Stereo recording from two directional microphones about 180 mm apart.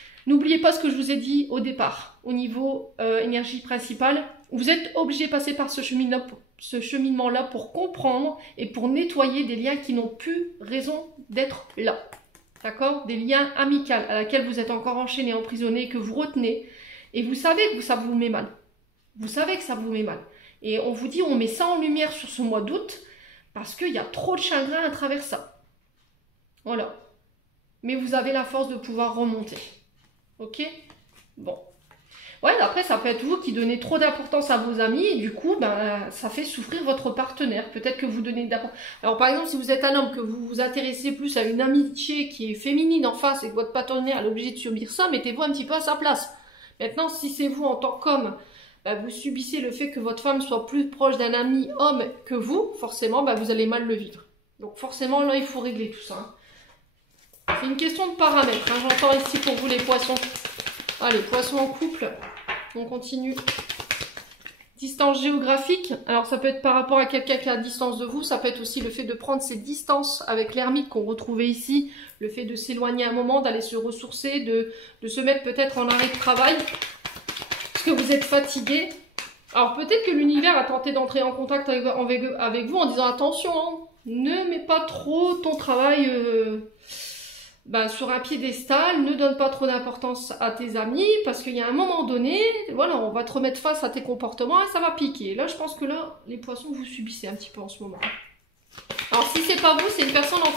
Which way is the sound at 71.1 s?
40° right (ahead or behind).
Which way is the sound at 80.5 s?
35° right (ahead or behind).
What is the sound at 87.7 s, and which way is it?
A woman's voice, 35° right (ahead or behind).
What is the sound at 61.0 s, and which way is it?
A woman's voice, 25° right (ahead or behind).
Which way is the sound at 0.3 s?
45° right (ahead or behind).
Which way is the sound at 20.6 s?
45° right (ahead or behind).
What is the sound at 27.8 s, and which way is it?
Speech, 45° right (ahead or behind).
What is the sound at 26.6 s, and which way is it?
Speech, 45° right (ahead or behind).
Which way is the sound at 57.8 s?
30° right (ahead or behind).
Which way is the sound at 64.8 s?
35° right (ahead or behind).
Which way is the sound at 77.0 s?
30° right (ahead or behind).